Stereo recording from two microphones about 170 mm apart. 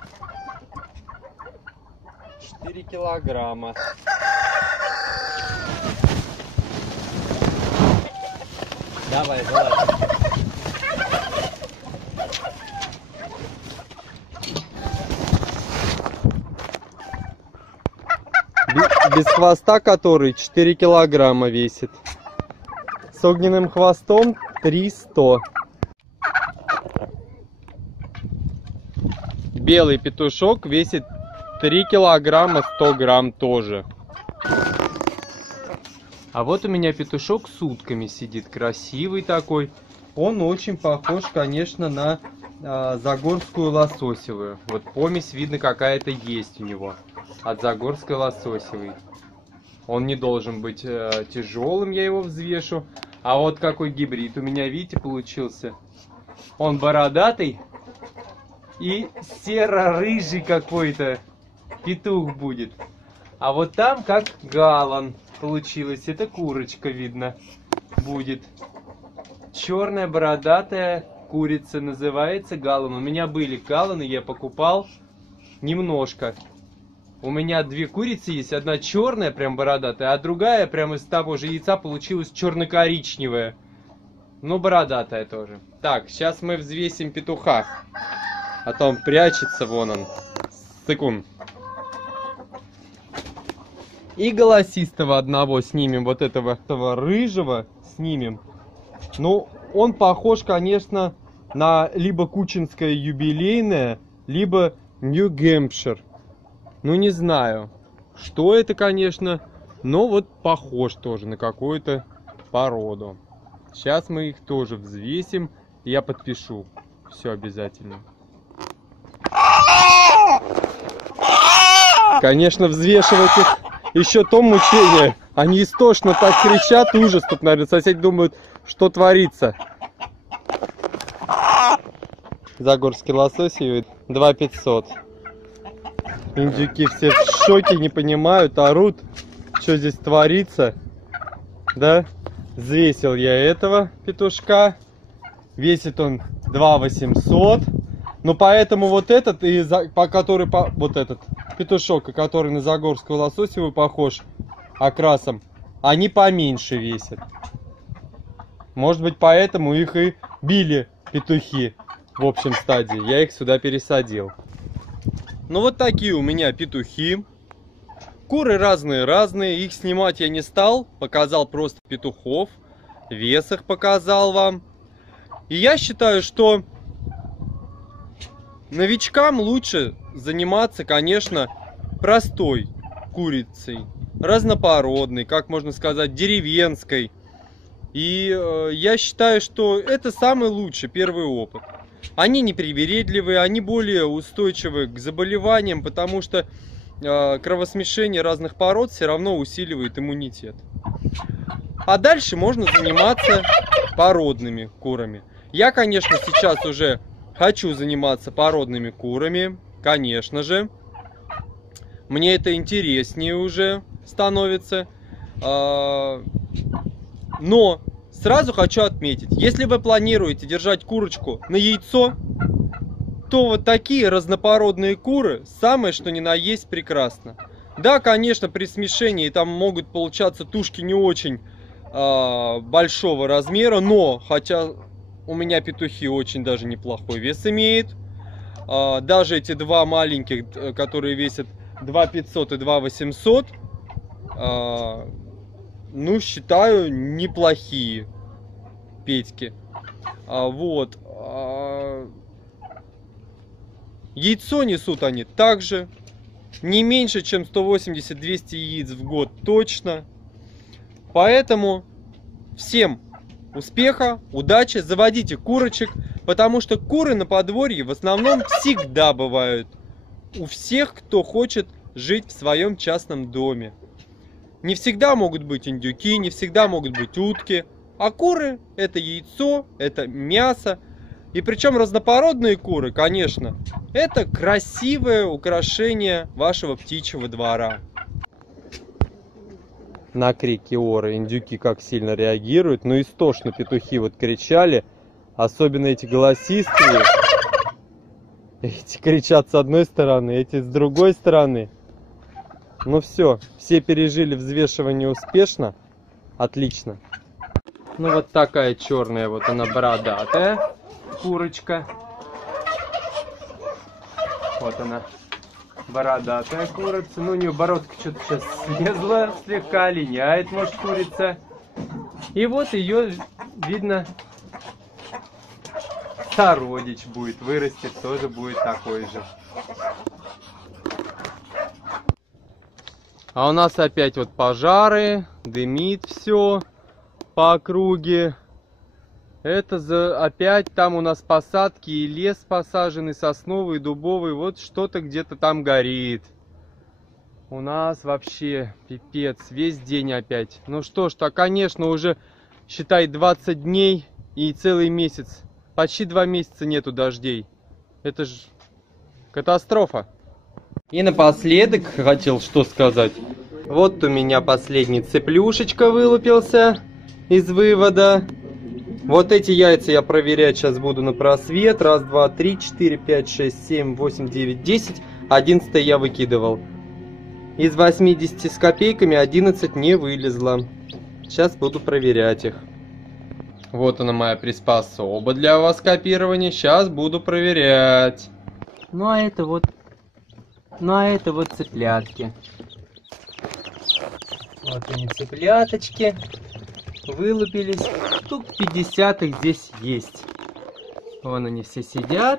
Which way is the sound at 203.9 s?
10° left (ahead or behind).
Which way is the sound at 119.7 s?
30° right (ahead or behind).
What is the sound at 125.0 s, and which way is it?
Speech, 20° right (ahead or behind).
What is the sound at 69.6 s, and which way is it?
Speech, 5° right (ahead or behind).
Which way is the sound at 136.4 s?
25° right (ahead or behind).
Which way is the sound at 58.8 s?
10° right (ahead or behind).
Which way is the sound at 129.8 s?
30° right (ahead or behind).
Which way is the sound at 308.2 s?
5° left (ahead or behind).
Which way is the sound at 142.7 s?
25° right (ahead or behind).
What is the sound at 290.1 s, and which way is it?
Speech, 15° right (ahead or behind).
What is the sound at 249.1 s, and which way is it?
Speech, 5° left (ahead or behind).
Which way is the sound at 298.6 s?
15° right (ahead or behind).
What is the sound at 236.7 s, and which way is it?
Speech, 10° left (ahead or behind).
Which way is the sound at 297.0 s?
10° left (ahead or behind).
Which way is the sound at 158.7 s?
25° right (ahead or behind).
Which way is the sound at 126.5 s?
15° right (ahead or behind).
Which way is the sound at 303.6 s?
15° right (ahead or behind).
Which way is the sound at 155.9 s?
25° right (ahead or behind).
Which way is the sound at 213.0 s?
5° left (ahead or behind).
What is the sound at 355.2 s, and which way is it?
A man's voice, 5° right (ahead or behind).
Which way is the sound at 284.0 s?
5° left (ahead or behind).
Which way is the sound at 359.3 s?
5° right (ahead or behind).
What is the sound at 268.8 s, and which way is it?
A man's voice, 5° left (ahead or behind).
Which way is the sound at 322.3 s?
5° left (ahead or behind).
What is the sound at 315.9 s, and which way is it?
Speech, 5° right (ahead or behind).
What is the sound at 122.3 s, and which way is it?
Fowl, 25° right (ahead or behind).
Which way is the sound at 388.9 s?
20° right (ahead or behind).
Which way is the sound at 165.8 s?
10° left (ahead or behind).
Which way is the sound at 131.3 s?
15° right (ahead or behind).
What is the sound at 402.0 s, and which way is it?
Speech, 25° right (ahead or behind).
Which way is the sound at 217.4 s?
5° left (ahead or behind).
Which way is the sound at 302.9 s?
15° right (ahead or behind).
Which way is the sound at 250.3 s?
5° left (ahead or behind).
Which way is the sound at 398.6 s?
20° right (ahead or behind).